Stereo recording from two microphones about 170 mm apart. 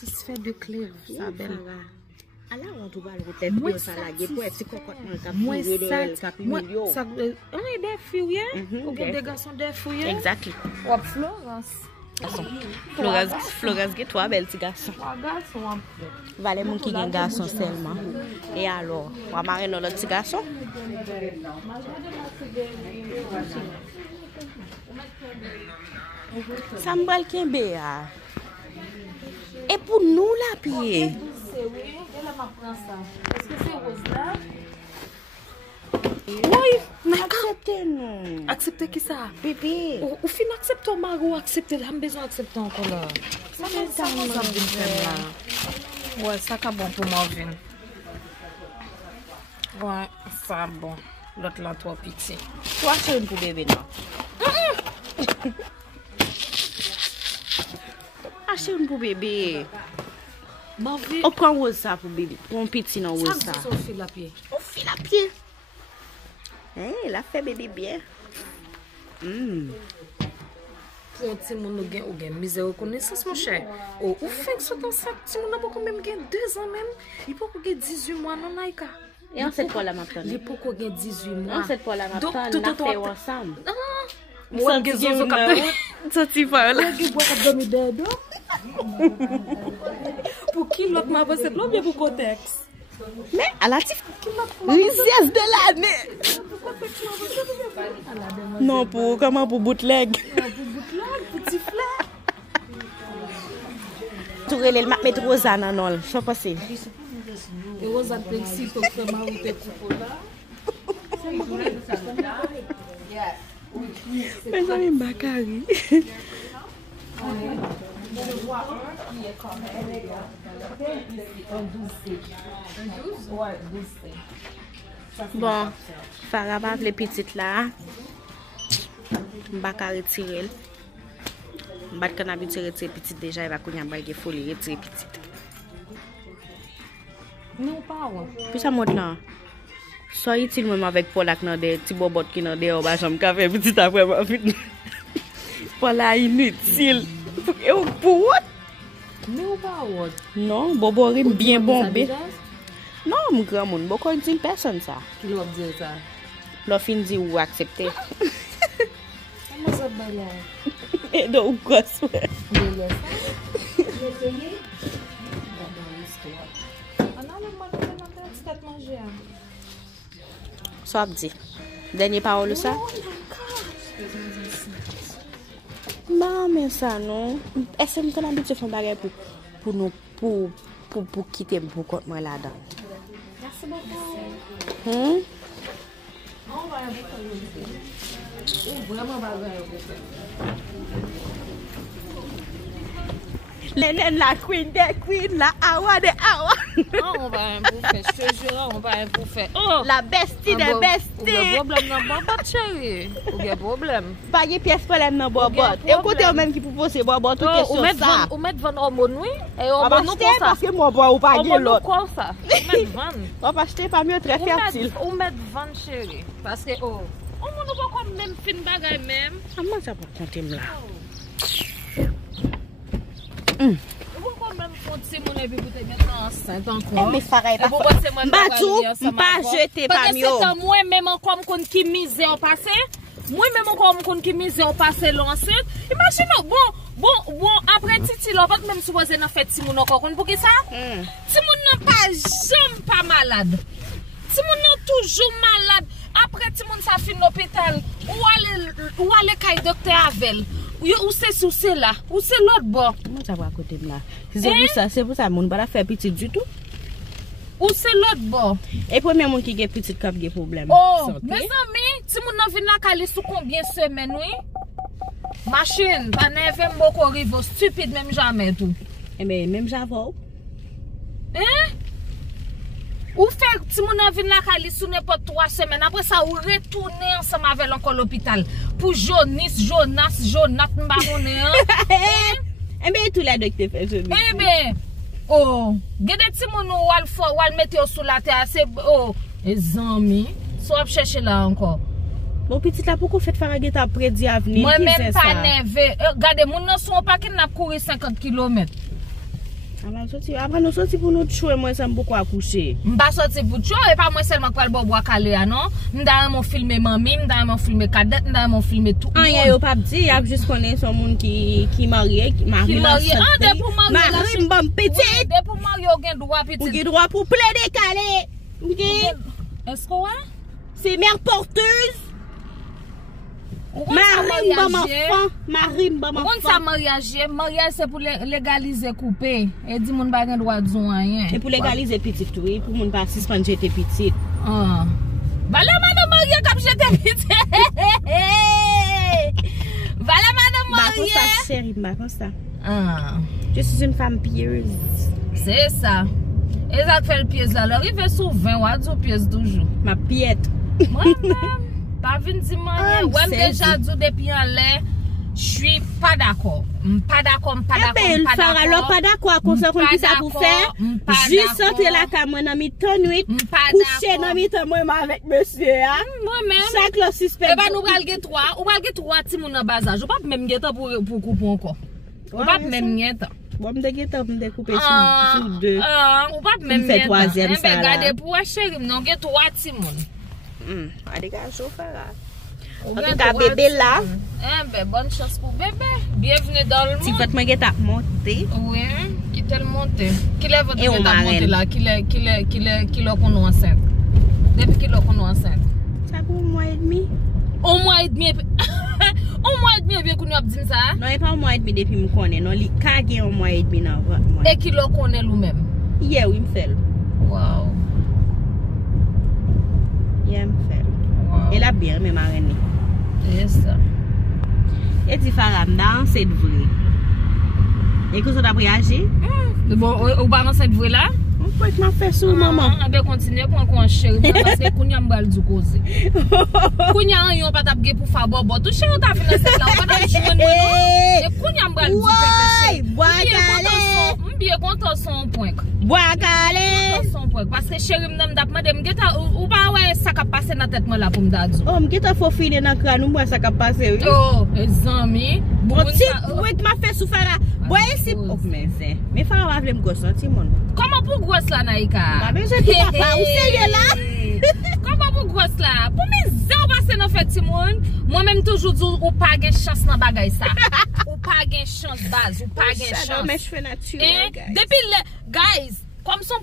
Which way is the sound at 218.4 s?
60° right (ahead or behind).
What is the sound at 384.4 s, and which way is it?
Speech, 60° right (ahead or behind).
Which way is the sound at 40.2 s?
20° right (ahead or behind).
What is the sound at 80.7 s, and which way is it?
Speech, 20° right (ahead or behind).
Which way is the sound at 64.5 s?
20° left (ahead or behind).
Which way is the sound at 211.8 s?
5° right (ahead or behind).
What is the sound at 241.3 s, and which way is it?
Speech, 70° right (ahead or behind).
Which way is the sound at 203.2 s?
15° left (ahead or behind).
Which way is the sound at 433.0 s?
20° left (ahead or behind).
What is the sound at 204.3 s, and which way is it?
Speech, 20° left (ahead or behind).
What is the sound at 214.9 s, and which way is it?
Speech, 10° right (ahead or behind).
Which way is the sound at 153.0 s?
15° right (ahead or behind).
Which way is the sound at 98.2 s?
15° right (ahead or behind).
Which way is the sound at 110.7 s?
20° right (ahead or behind).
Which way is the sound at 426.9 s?
10° right (ahead or behind).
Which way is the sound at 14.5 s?
35° right (ahead or behind).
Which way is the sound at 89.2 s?
5° right (ahead or behind).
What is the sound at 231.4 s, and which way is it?
Speech, 50° right (ahead or behind).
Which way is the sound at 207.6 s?
25° left (ahead or behind).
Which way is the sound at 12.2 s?
5° right (ahead or behind).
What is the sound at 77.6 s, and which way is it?
Speech, 15° right (ahead or behind).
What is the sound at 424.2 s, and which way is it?
Speech, 15° left (ahead or behind).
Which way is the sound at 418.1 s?
15° left (ahead or behind).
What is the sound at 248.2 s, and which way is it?
Speech, 60° right (ahead or behind).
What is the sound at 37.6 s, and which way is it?
A child's voice, 20° left (ahead or behind).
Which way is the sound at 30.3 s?
20° right (ahead or behind).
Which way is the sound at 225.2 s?
40° right (ahead or behind).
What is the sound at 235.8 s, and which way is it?
Speech, 45° right (ahead or behind).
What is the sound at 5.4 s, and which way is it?
A woman's voice, 10° right (ahead or behind).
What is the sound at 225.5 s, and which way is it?
Speech, 50° right (ahead or behind).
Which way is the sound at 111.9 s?
5° right (ahead or behind).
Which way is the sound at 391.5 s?
40° right (ahead or behind).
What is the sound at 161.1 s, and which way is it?
Speech, 35° right (ahead or behind).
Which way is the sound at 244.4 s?
45° right (ahead or behind).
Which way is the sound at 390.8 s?
5° left (ahead or behind).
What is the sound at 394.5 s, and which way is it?
Speech, 20° right (ahead or behind).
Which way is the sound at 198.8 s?
50° right (ahead or behind).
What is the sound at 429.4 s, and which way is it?
Speech, 20° left (ahead or behind).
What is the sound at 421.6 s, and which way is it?
Speech, 20° left (ahead or behind).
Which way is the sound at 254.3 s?
10° left (ahead or behind).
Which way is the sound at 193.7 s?
15° left (ahead or behind).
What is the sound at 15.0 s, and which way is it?
A woman's voice, centre (ahead or behind).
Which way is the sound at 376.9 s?
20° left (ahead or behind).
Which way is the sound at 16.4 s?
20° right (ahead or behind).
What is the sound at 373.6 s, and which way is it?
Speech, 20° left (ahead or behind).